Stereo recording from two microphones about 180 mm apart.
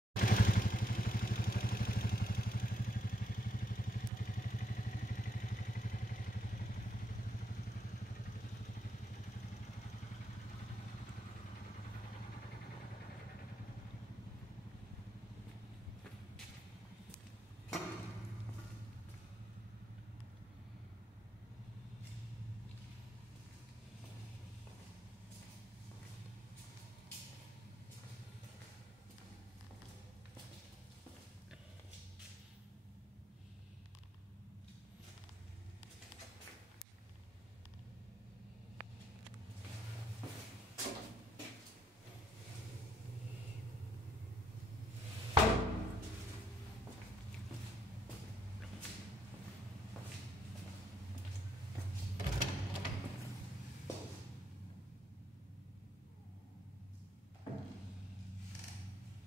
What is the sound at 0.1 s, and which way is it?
Vehicle, 50° left (ahead or behind).